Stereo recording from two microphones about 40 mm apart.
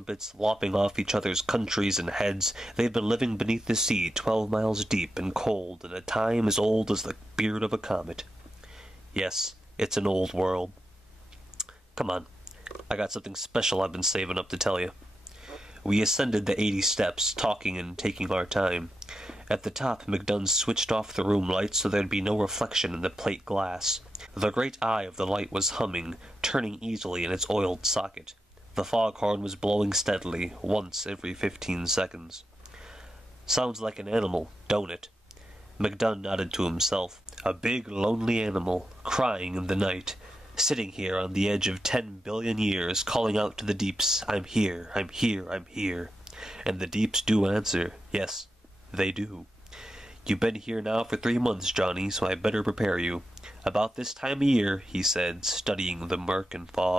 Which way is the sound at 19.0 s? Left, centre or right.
Centre.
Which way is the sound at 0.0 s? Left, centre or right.
Centre.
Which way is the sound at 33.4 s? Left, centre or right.
Centre.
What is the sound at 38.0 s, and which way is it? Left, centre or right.
Speech, centre.